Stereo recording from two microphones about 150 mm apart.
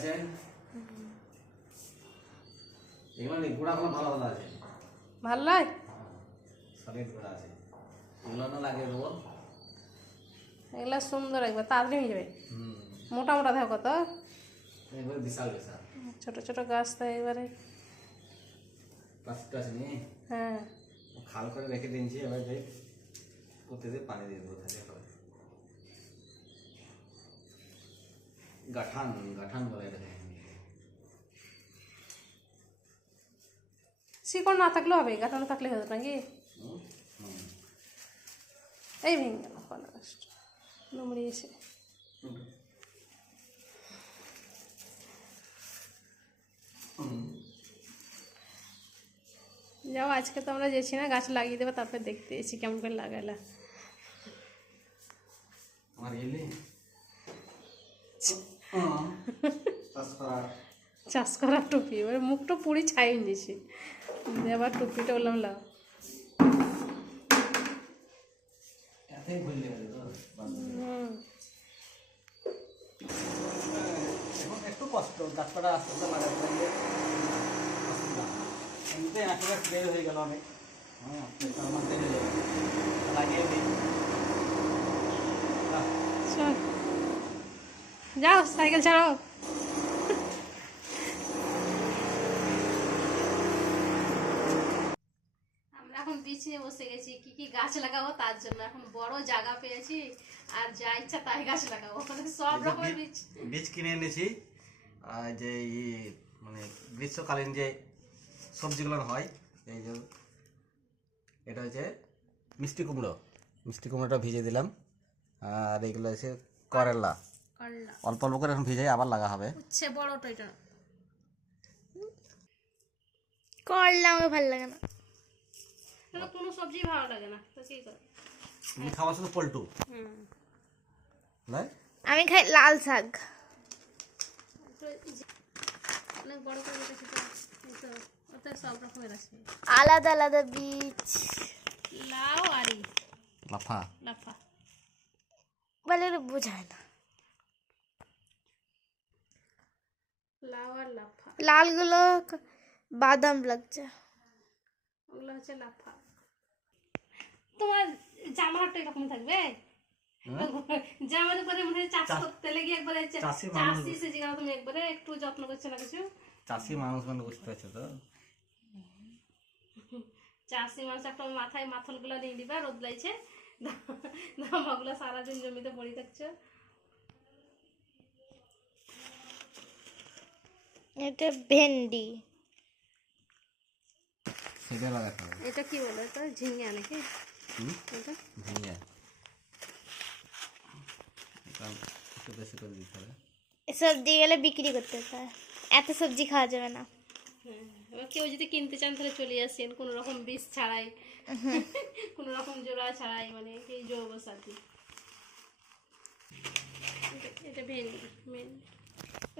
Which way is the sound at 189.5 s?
10° left (ahead or behind).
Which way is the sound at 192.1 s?
10° left (ahead or behind).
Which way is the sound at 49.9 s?
Centre (ahead or behind).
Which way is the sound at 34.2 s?
Centre (ahead or behind).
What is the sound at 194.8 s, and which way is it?
Speech, centre (ahead or behind).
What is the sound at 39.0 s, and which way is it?
A woman's voice, centre (ahead or behind).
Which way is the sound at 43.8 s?
Centre (ahead or behind).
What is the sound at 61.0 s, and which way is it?
A woman's voice, centre (ahead or behind).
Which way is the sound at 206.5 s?
45° left (ahead or behind).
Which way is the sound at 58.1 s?
Centre (ahead or behind).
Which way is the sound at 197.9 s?
75° left (ahead or behind).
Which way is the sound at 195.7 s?
15° left (ahead or behind).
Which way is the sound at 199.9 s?
55° left (ahead or behind).